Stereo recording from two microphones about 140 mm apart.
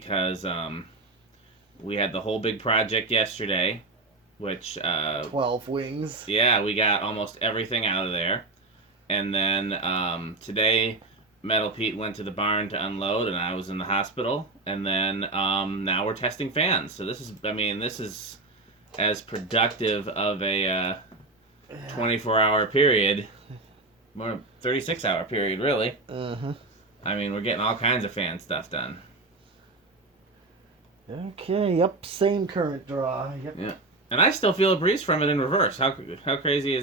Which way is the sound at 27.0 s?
45° left (ahead or behind).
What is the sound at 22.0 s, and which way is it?
Speech, 45° left (ahead or behind).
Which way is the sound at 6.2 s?
45° left (ahead or behind).